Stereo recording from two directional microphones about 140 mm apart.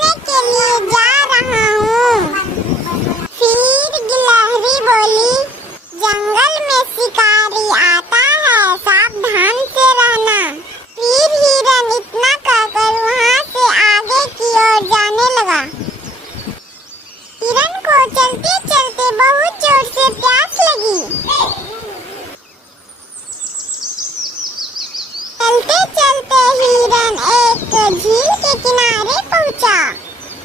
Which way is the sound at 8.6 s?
15° right (ahead or behind).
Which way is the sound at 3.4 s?
10° right (ahead or behind).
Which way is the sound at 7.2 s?
20° right (ahead or behind).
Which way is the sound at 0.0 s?
Centre (ahead or behind).